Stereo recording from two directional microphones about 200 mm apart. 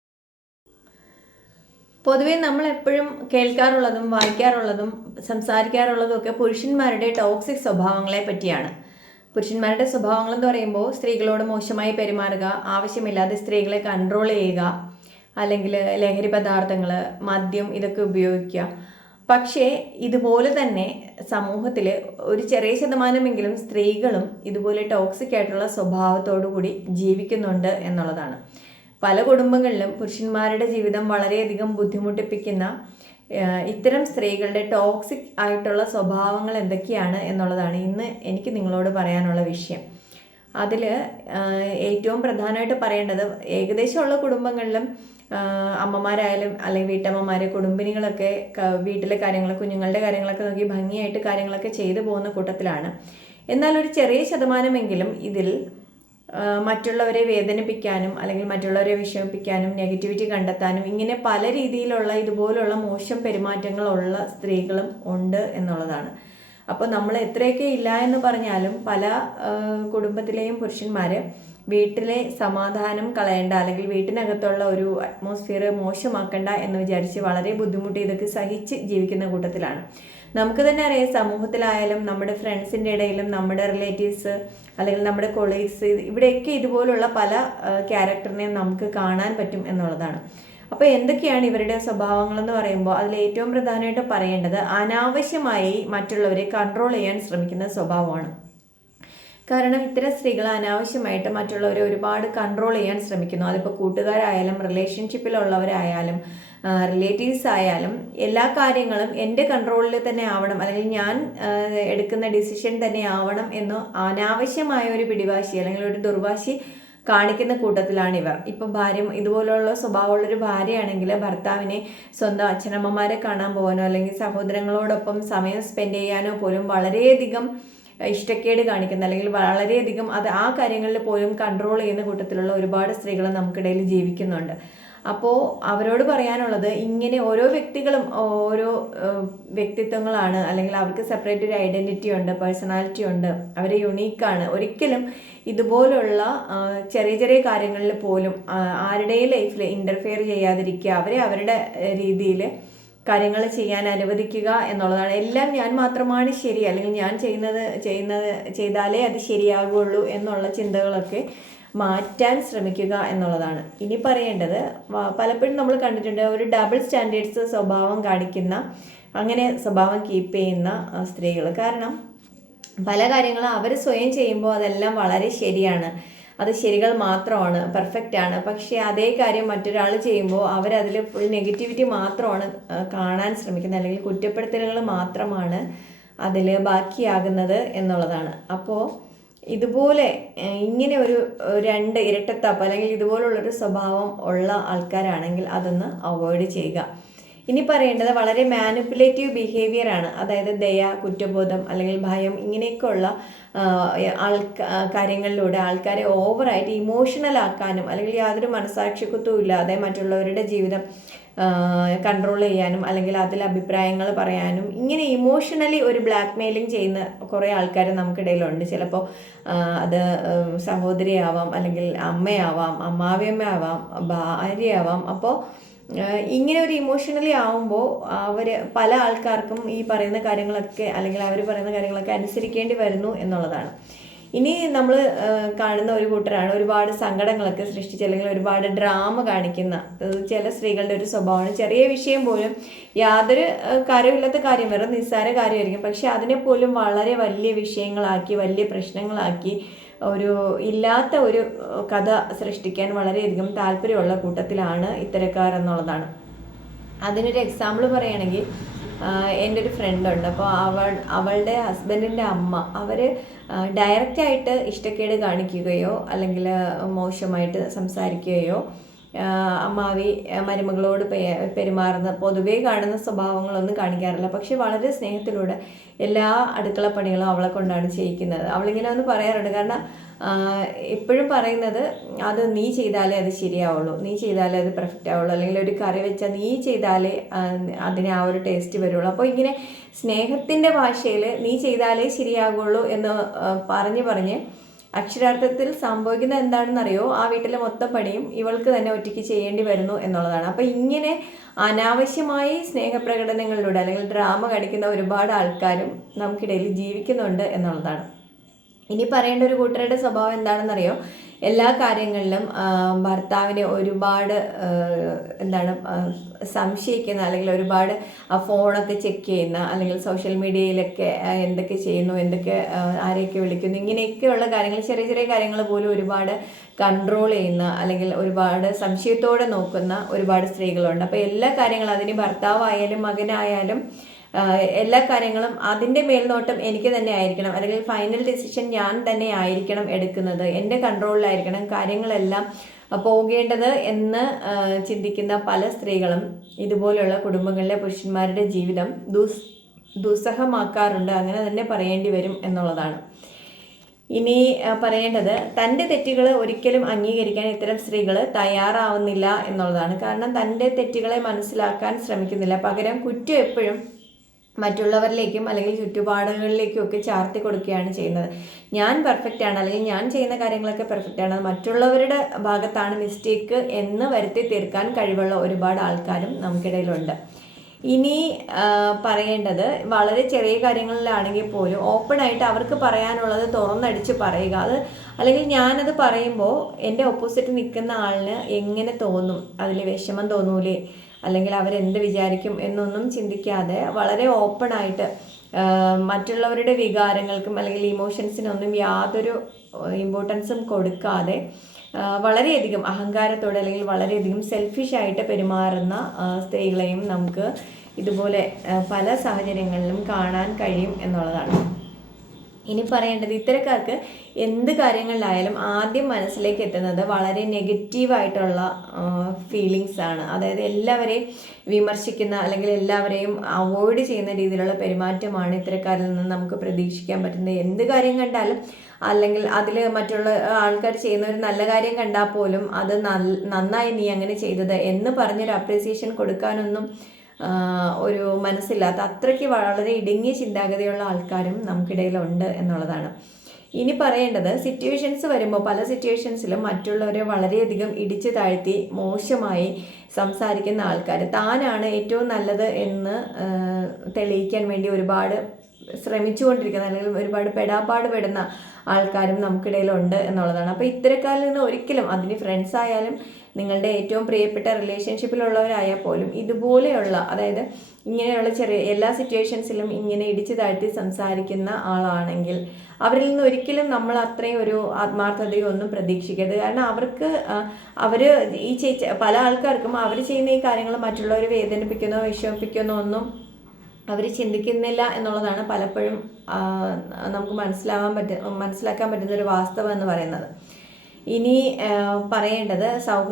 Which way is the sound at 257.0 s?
5° right (ahead or behind).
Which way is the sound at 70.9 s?
10° right (ahead or behind).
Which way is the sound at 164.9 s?
10° right (ahead or behind).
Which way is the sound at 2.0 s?
5° right (ahead or behind).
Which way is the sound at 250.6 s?
10° right (ahead or behind).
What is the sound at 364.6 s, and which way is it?
A woman's voice, 10° right (ahead or behind).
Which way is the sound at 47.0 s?
5° right (ahead or behind).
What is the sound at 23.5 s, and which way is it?
A woman's voice, 5° right (ahead or behind).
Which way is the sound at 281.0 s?
5° right (ahead or behind).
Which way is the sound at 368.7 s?
5° right (ahead or behind).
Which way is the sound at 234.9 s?
10° right (ahead or behind).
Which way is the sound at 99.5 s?
10° right (ahead or behind).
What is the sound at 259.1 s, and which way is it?
Speech, 5° right (ahead or behind).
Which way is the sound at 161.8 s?
10° right (ahead or behind).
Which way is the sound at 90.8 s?
10° right (ahead or behind).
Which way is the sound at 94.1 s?
10° right (ahead or behind).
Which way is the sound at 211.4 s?
5° right (ahead or behind).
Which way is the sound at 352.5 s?
10° right (ahead or behind).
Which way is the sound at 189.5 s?
10° right (ahead or behind).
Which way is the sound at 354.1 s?
5° right (ahead or behind).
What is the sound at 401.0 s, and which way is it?
A woman's voice, 5° right (ahead or behind).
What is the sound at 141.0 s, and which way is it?
A woman's voice, 10° right (ahead or behind).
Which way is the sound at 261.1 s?
10° right (ahead or behind).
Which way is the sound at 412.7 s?
10° right (ahead or behind).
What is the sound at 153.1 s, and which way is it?
A woman's voice, 10° right (ahead or behind).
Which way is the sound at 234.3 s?
10° right (ahead or behind).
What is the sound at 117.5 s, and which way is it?
Speech, 10° right (ahead or behind).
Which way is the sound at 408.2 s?
5° right (ahead or behind).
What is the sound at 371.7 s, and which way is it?
A woman's voice, 10° right (ahead or behind).